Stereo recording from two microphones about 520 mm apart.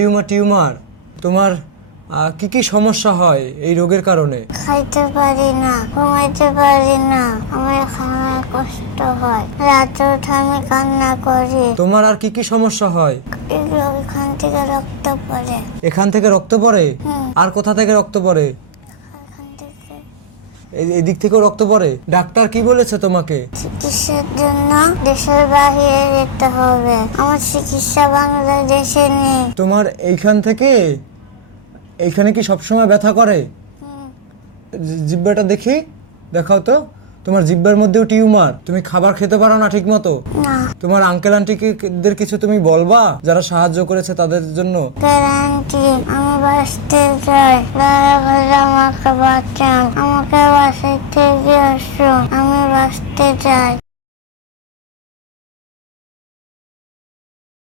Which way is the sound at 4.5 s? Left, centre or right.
Left.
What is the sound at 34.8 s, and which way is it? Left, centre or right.
A woman's voice, centre.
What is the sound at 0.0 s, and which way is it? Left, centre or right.
A man's voice, right.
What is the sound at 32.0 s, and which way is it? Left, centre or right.
Speech, right.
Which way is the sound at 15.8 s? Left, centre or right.
Right.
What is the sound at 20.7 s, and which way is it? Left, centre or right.
Speech, right.